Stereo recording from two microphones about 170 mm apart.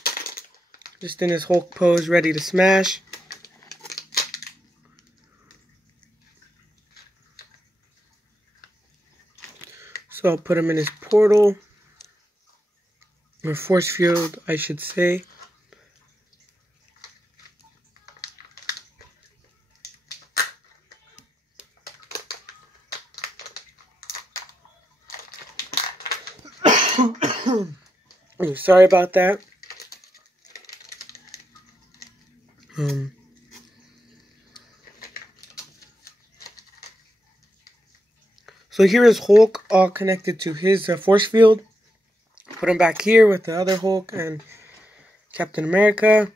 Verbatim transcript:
Just in his Hulk pose, ready to smash. So I'll put him in his portal, or force field, I should say. Sorry about that. Um, so here is Hulk all connected to his uh, force field. Put him back here with the other Hulk and Captain America.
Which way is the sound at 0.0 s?
60° left (ahead or behind).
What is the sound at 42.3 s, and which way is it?
Speech, 5° right (ahead or behind).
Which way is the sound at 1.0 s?
30° right (ahead or behind).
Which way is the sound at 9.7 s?
15° right (ahead or behind).